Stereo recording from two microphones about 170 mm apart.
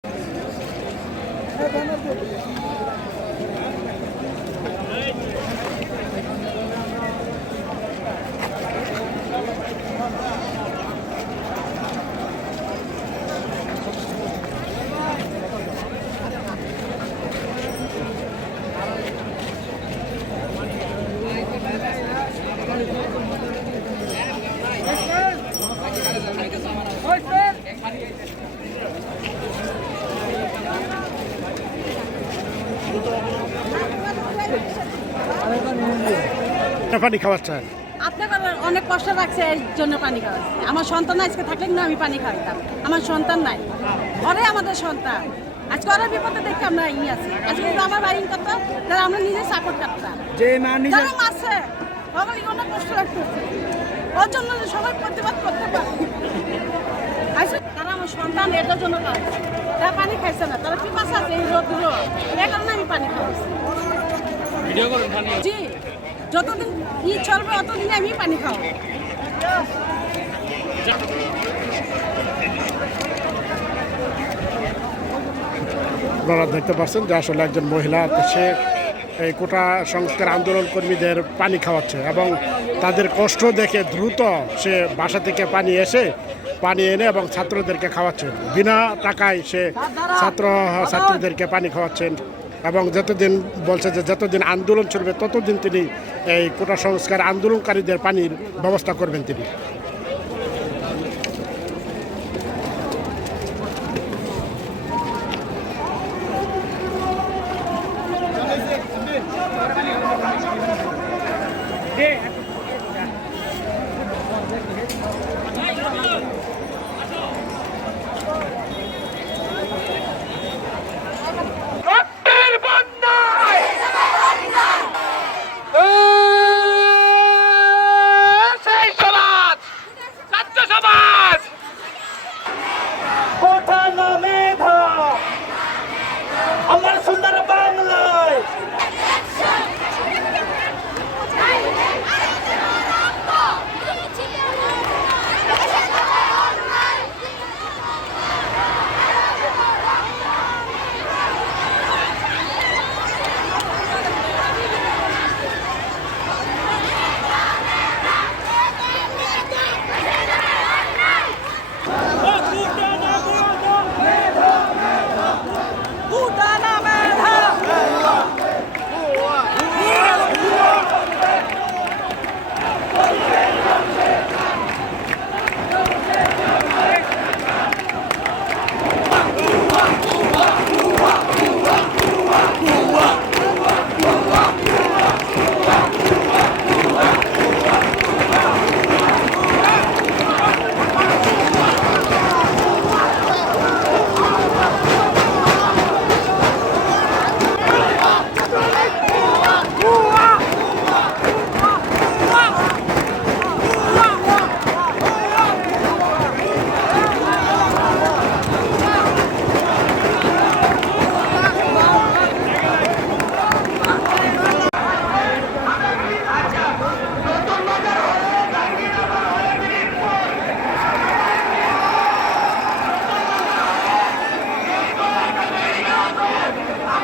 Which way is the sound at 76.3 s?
5° right (ahead or behind).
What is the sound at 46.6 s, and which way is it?
Speech, 5° right (ahead or behind).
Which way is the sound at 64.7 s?
50° right (ahead or behind).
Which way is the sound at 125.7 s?
35° right (ahead or behind).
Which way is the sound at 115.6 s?
50° right (ahead or behind).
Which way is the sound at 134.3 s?
15° right (ahead or behind).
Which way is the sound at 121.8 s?
20° right (ahead or behind).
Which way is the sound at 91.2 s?
5° right (ahead or behind).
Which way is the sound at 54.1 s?
Centre (ahead or behind).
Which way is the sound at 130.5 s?
15° right (ahead or behind).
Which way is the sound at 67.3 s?
Centre (ahead or behind).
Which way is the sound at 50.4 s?
75° right (ahead or behind).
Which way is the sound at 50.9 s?
Centre (ahead or behind).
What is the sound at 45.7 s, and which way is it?
Chatter, centre (ahead or behind).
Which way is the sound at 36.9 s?
5° right (ahead or behind).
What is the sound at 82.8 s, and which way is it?
Speech, 5° right (ahead or behind).